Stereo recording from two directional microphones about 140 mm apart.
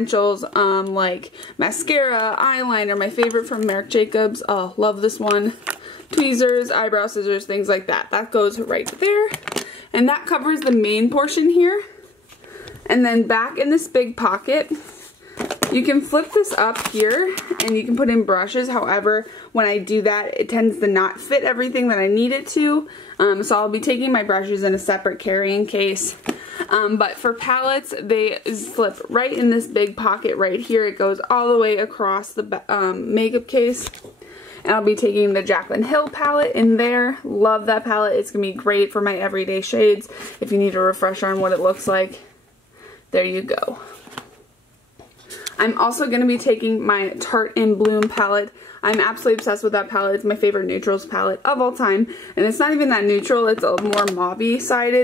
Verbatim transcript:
essentials, um, like mascara, eyeliner, my favorite from Marc Jacobs, oh, love this one, tweezers, eyebrow scissors, things like that. That goes right there, and that covers the main portion here. And then back in this big pocket, you can flip this up here and you can put in brushes. However, when I do that, it tends to not fit everything that I need it to. Um, so I'll be taking my brushes in a separate carrying case. Um, but for palettes, they slip right in this big pocket right here. It goes all the way across the um, makeup case. And I'll be taking the Jaclyn Hill palette in there. Love that palette. It's going to be great for my everyday shades if you need a refresher on what it looks like. There you go. I'm also going to be taking my Tarte in Bloom palette. I'm absolutely obsessed with that palette. It's my favorite neutrals palette of all time. And it's not even that neutral. It's a more mauve-y sided.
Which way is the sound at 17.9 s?
30° left (ahead or behind).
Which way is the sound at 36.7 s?
20° left (ahead or behind).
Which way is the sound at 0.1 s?
30° left (ahead or behind).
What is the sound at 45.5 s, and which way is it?
Speech, 20° left (ahead or behind).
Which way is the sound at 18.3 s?
30° left (ahead or behind).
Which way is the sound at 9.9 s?
40° left (ahead or behind).